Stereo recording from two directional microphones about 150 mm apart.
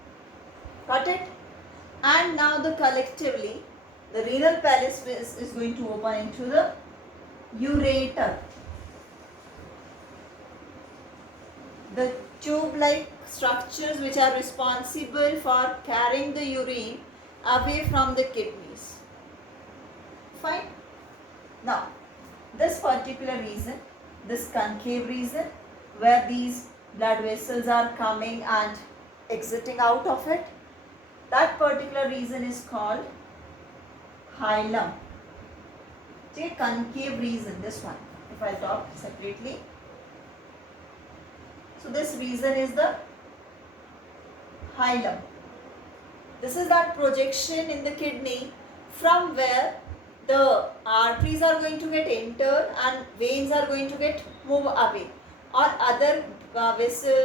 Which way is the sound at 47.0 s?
40° left (ahead or behind).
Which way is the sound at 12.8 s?
20° left (ahead or behind).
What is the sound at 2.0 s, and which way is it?
A woman's voice, 30° left (ahead or behind).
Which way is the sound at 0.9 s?
15° left (ahead or behind).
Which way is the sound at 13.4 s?
35° left (ahead or behind).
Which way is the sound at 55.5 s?
35° left (ahead or behind).